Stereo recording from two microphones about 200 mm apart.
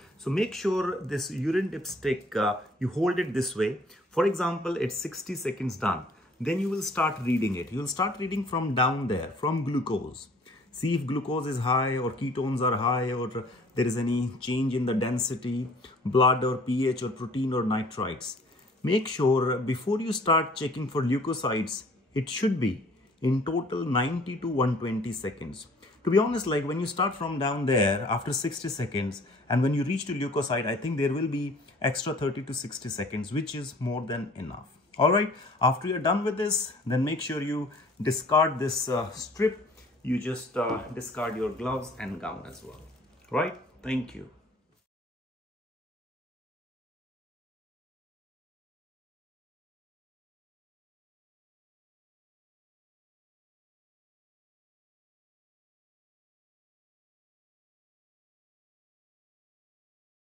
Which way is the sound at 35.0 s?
20° left (ahead or behind).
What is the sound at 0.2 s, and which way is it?
Speech, centre (ahead or behind).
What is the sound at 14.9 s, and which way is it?
Speech, 30° left (ahead or behind).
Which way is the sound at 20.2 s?
20° left (ahead or behind).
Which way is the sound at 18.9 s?
20° left (ahead or behind).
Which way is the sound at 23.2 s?
20° left (ahead or behind).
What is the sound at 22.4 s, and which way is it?
Speech, 30° left (ahead or behind).